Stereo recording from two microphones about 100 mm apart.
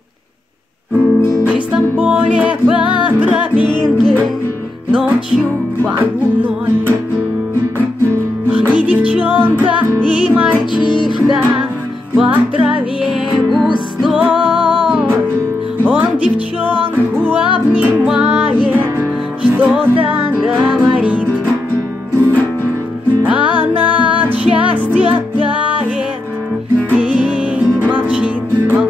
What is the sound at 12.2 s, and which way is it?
Music, 10° right (ahead or behind).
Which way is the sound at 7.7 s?
15° right (ahead or behind).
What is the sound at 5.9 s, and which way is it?
Music, 15° right (ahead or behind).